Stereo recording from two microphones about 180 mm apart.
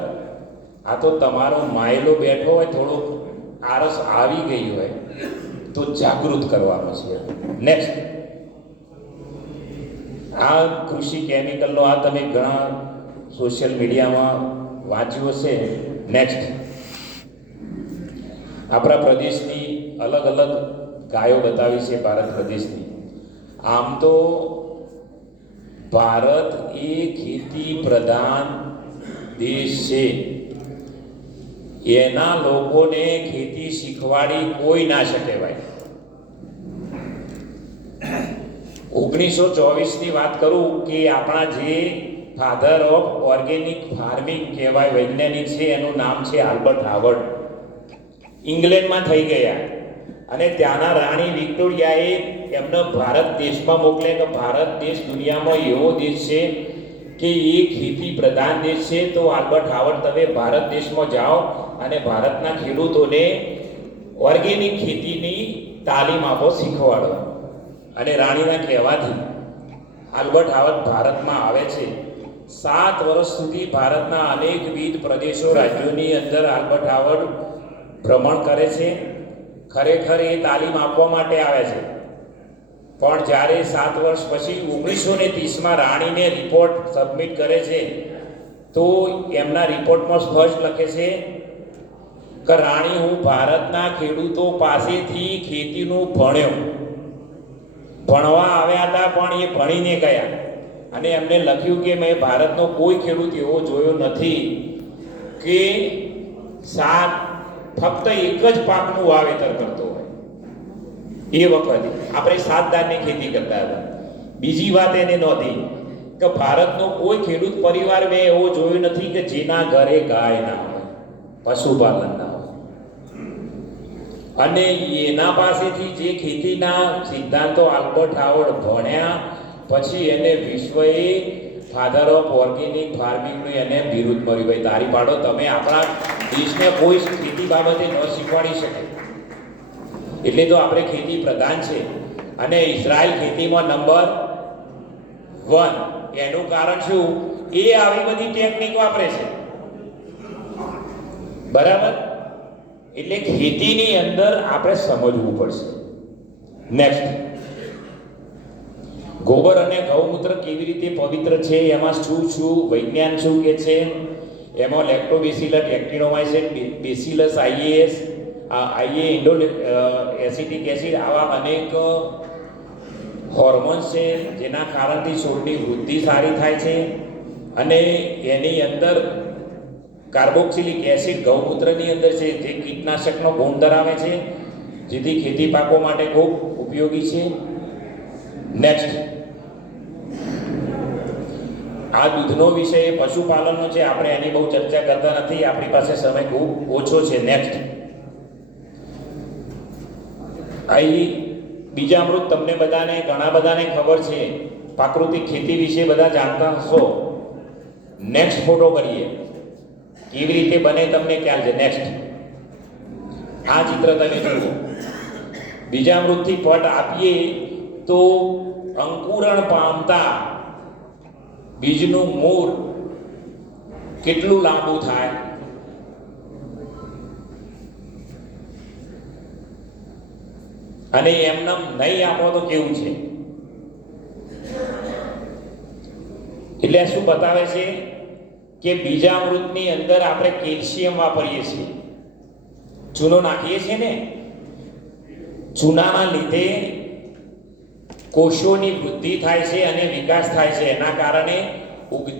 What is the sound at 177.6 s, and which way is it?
A man's voice, 55° left (ahead or behind).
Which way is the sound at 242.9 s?
45° left (ahead or behind).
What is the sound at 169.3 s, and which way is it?
A man's voice, 45° left (ahead or behind).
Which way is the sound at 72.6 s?
60° left (ahead or behind).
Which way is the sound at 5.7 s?
55° left (ahead or behind).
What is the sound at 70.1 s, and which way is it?
A man's voice, 55° left (ahead or behind).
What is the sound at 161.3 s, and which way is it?
A man's voice, 45° left (ahead or behind).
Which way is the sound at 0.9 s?
55° left (ahead or behind).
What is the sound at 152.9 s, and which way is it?
A man's voice, 45° left (ahead or behind).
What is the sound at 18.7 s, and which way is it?
A man's voice, 55° left (ahead or behind).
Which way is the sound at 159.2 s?
45° left (ahead or behind).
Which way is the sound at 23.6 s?
55° left (ahead or behind).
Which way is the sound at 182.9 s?
55° left (ahead or behind).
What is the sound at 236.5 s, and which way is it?
A man's voice, 50° left (ahead or behind).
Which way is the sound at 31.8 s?
55° left (ahead or behind).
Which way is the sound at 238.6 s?
45° left (ahead or behind).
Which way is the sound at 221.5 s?
50° left (ahead or behind).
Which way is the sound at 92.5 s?
55° left (ahead or behind).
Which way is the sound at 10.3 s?
55° left (ahead or behind).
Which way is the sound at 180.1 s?
50° left (ahead or behind).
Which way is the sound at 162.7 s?
45° left (ahead or behind).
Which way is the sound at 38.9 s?
55° left (ahead or behind).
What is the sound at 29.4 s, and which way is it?
A man's voice, 50° left (ahead or behind).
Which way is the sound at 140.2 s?
55° left (ahead or behind).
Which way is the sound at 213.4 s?
55° left (ahead or behind).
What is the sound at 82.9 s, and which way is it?
A man's voice, 55° left (ahead or behind).